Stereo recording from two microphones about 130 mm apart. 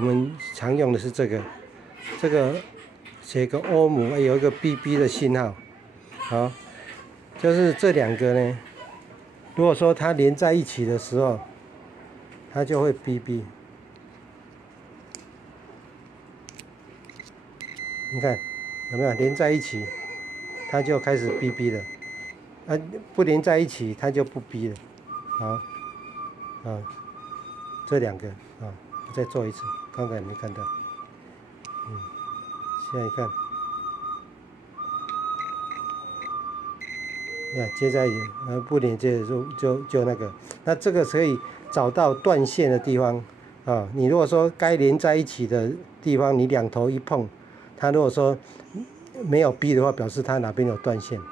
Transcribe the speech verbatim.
我们常用的是这个，这个写个欧姆，有一个 B B 的信号，好，就是这两个呢，如果说它连在一起的时候，它就会 B B。你看有没有连在一起，它就开始 B B 了，啊，不连在一起它就不 B 了，好，啊，这两个啊。 再做一次，刚才没看到。嗯，现在看，你看接在一起，呃，不连接的时候就就那个，那这个可以找到断线的地方啊。你如果说该连在一起的地方，你两头一碰，它如果说没有 B 的话，表示它哪边有断线。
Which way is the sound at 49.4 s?
15° left (ahead or behind).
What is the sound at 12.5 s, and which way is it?
Speech, 15° left (ahead or behind).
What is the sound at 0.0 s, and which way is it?
Speech, centre (ahead or behind).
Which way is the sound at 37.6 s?
15° left (ahead or behind).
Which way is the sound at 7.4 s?
Centre (ahead or behind).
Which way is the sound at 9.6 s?
10° left (ahead or behind).